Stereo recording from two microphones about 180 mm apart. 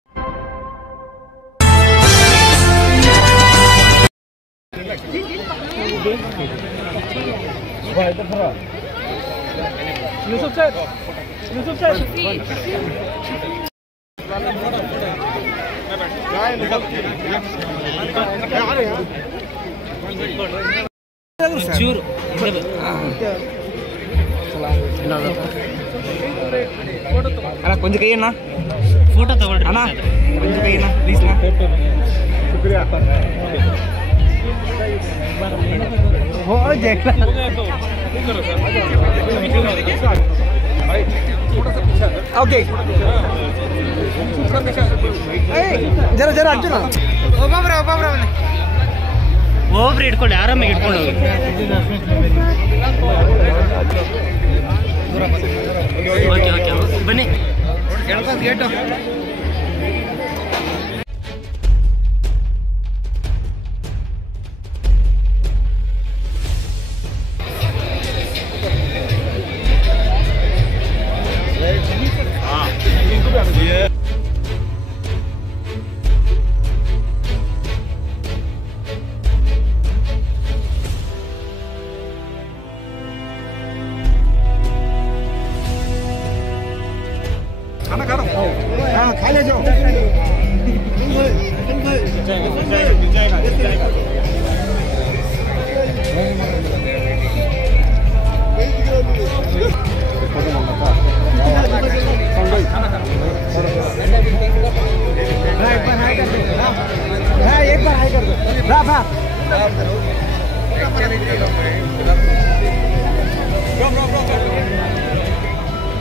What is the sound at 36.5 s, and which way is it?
Speech, 15° right (ahead or behind).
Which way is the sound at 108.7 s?
15° left (ahead or behind).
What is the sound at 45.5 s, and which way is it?
Speech, 10° right (ahead or behind).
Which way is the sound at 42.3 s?
35° right (ahead or behind).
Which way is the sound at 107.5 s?
40° left (ahead or behind).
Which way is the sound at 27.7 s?
35° right (ahead or behind).